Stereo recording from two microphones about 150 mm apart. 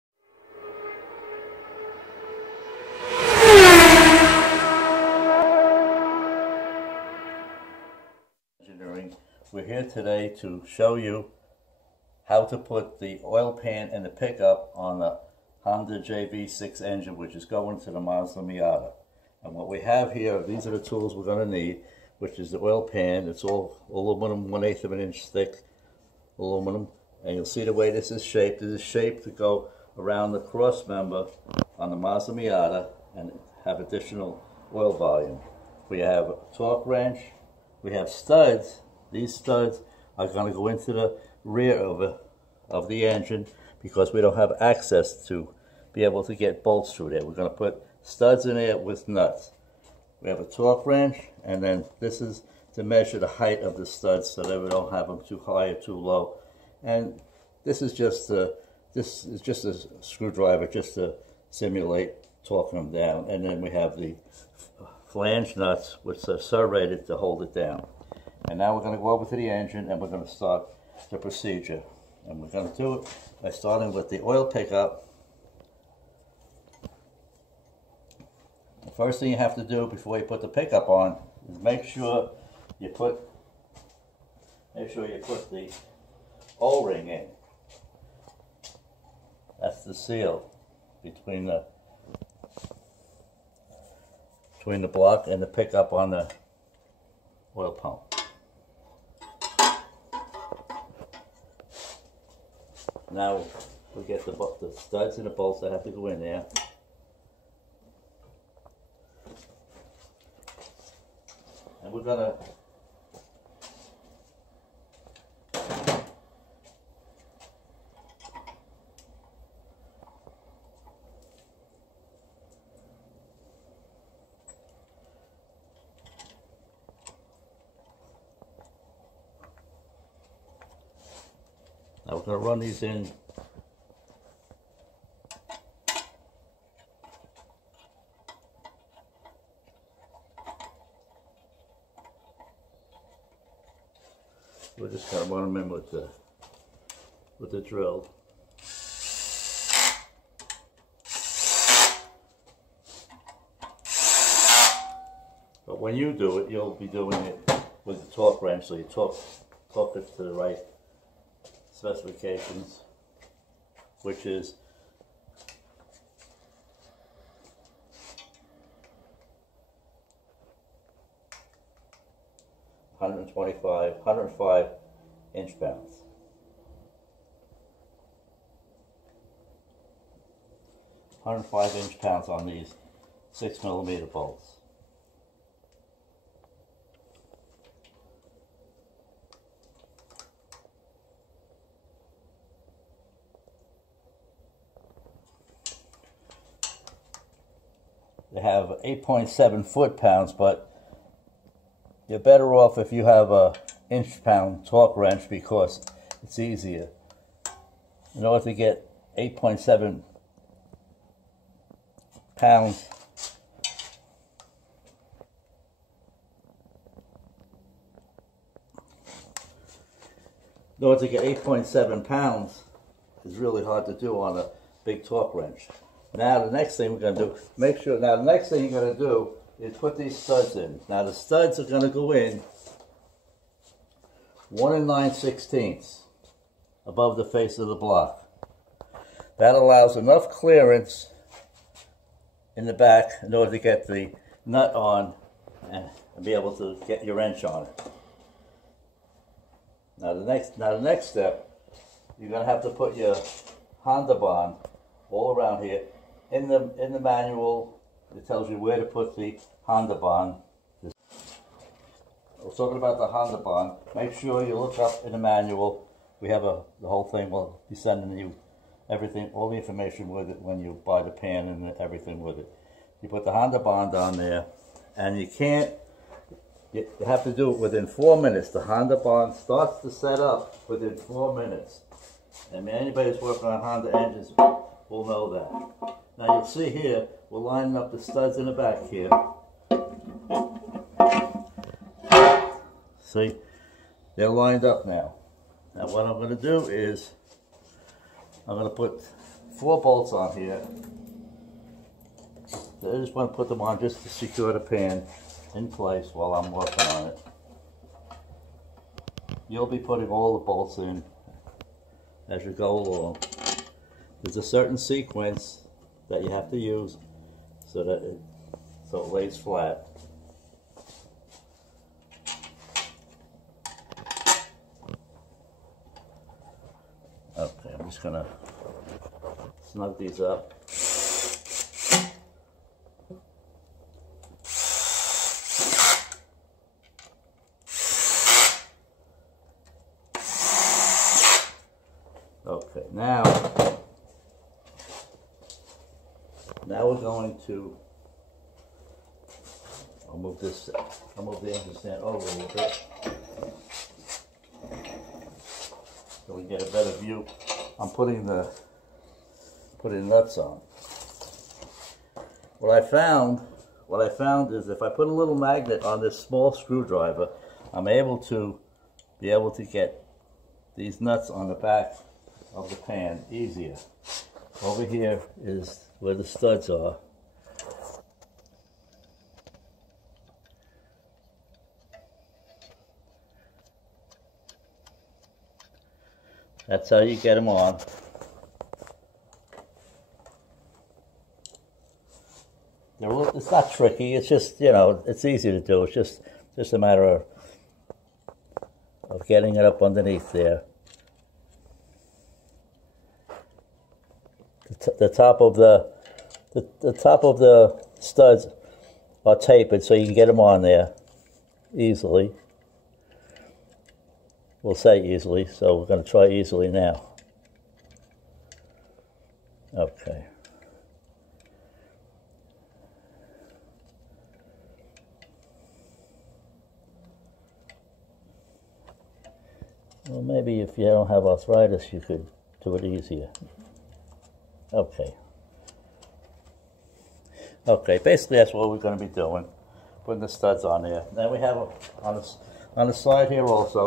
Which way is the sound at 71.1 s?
10° left (ahead or behind).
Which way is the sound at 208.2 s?
35° left (ahead or behind).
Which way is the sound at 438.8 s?
15° left (ahead or behind).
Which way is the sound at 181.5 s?
25° left (ahead or behind).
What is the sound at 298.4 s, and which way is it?
Speech, 45° left (ahead or behind).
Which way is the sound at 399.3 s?
90° left.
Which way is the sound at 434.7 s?
60° left (ahead or behind).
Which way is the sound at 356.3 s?
5° left (ahead or behind).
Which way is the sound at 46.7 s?
Centre (ahead or behind).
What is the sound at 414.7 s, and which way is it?
Speech, 65° left (ahead or behind).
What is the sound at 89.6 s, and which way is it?
Speech, 15° left (ahead or behind).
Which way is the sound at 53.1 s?
15° left (ahead or behind).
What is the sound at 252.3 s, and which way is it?
A man's voice, 10° left (ahead or behind).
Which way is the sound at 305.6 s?
30° left (ahead or behind).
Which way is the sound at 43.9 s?
25° left (ahead or behind).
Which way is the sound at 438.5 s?
40° left (ahead or behind).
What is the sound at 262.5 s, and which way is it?
Speech, centre (ahead or behind).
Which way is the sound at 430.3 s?
65° left (ahead or behind).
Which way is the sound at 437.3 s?
60° left (ahead or behind).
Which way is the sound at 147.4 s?
5° left (ahead or behind).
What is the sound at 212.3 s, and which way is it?
Speech, 70° left (ahead or behind).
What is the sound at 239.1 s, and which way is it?
Speech, 70° left (ahead or behind).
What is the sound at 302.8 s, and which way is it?
Speech, 10° left (ahead or behind).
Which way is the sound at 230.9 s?
40° left (ahead or behind).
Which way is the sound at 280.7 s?
25° left (ahead or behind).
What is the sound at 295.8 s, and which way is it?
Speech, 55° left (ahead or behind).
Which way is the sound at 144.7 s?
5° right (ahead or behind).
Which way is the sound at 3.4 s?
Centre (ahead or behind).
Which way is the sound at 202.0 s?
35° left (ahead or behind).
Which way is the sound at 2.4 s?
25° right (ahead or behind).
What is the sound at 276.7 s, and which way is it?
Speech, centre (ahead or behind).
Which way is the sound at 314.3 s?
40° left (ahead or behind).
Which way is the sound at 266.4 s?
35° left (ahead or behind).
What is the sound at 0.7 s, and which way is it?
Train, 30° right (ahead or behind).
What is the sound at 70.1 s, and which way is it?
Speech, 5° right (ahead or behind).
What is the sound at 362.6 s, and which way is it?
Speech, 90° left.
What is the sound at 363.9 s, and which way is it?
Speech, 10° left (ahead or behind).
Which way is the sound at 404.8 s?
70° left (ahead or behind).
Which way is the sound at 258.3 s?
20° left (ahead or behind).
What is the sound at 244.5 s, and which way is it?
Speech, 50° left (ahead or behind).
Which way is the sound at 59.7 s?
70° left (ahead or behind).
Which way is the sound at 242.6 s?
90° left.